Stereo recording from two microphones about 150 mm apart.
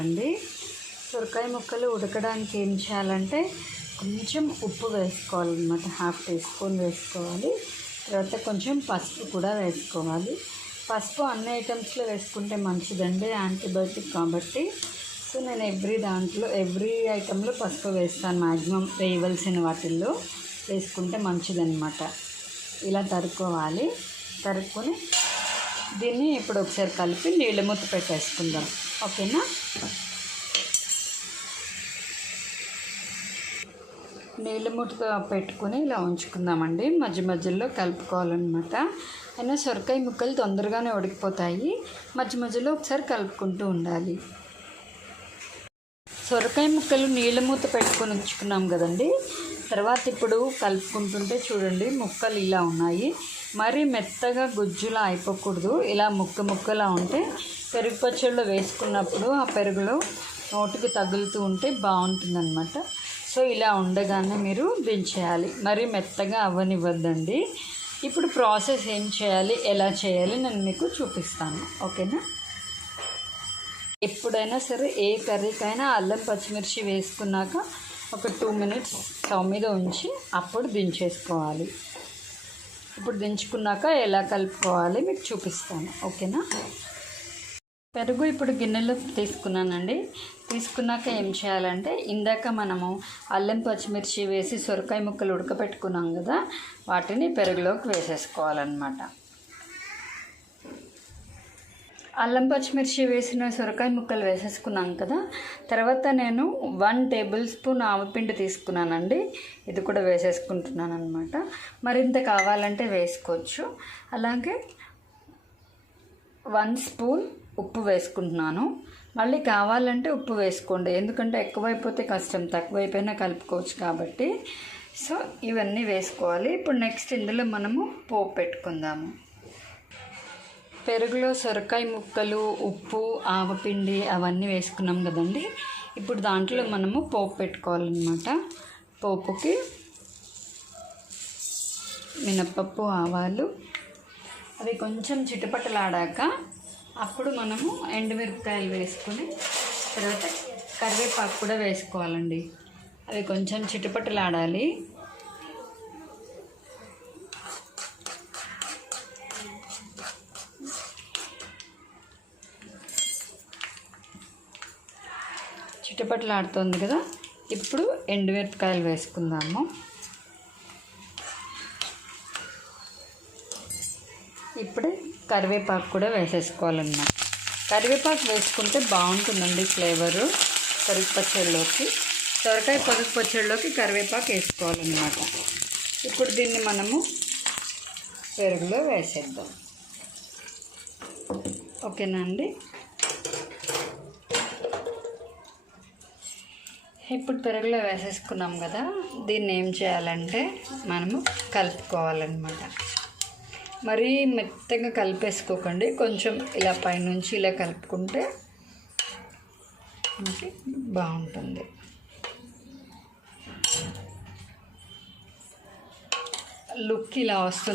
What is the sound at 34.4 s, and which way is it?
Speech, 5° right (ahead or behind).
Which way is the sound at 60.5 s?
25° right (ahead or behind).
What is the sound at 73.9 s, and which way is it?
Speech, centre (ahead or behind).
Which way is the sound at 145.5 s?
5° left (ahead or behind).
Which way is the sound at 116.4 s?
5° right (ahead or behind).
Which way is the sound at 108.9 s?
5° right (ahead or behind).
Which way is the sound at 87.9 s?
5° right (ahead or behind).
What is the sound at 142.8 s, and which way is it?
Speech, 15° left (ahead or behind).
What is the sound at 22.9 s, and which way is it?
Speech, centre (ahead or behind).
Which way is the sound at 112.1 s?
15° left (ahead or behind).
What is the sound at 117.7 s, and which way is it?
Speech, centre (ahead or behind).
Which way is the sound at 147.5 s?
Centre (ahead or behind).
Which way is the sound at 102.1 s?
5° right (ahead or behind).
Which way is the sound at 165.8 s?
10° left (ahead or behind).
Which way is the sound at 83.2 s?
Centre (ahead or behind).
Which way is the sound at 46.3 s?
Centre (ahead or behind).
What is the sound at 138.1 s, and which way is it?
Speech, centre (ahead or behind).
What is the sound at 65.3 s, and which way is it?
Speech, centre (ahead or behind).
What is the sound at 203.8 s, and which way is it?
A woman's voice, 5° right (ahead or behind).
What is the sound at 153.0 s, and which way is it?
Speech, centre (ahead or behind).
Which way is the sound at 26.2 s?
Centre (ahead or behind).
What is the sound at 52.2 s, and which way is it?
Speech, 10° right (ahead or behind).